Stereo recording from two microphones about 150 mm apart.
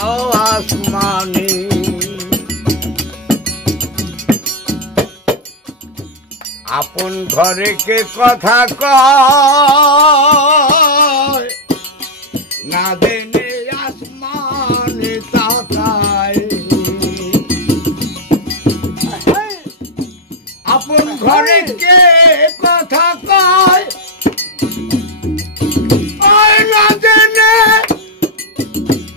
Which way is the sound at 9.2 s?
20° left (ahead or behind).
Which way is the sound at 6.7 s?
10° right (ahead or behind).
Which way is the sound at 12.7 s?
85° left.